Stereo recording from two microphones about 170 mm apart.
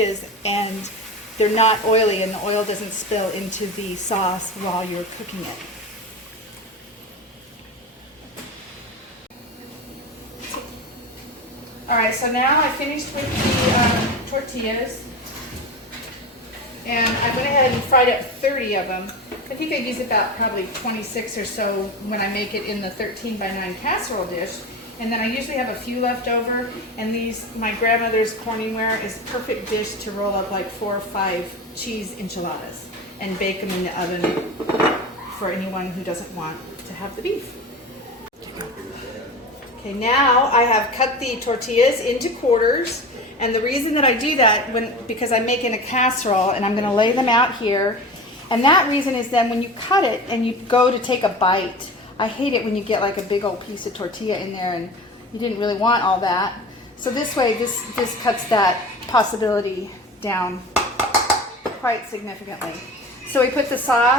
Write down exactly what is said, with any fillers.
is, and they're not oily, and the oil doesn't spill into the sauce while you're cooking it. All right, so now I finished with the um, tortillas, and I went ahead and fried up thirty of them. I think I use about probably twenty-six or so when I make it in the thirteen by nine casserole dish, and then I usually have a few left over, and these, my grandmother's Corningware is a perfect dish to roll up like four or five cheese enchiladas and bake them in the oven for anyone who doesn't want to have the beef. Okay, now I have cut the tortillas into quarters, and the reason that I do that, when because I'm making a casserole and I'm going to lay them out here, and that reason is then when you cut it and you go to take a bite, I hate it when you get like a big old piece of tortilla in there and you didn't really want all that. So this way, this, this cuts that possibility down quite significantly. So we put the sauce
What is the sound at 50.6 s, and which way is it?
A woman's voice, 30° left (ahead or behind).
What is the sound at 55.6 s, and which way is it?
A woman's voice, 25° left (ahead or behind).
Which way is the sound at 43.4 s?
35° left (ahead or behind).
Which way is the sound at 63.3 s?
10° left (ahead or behind).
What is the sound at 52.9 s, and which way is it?
A woman's voice, 25° left (ahead or behind).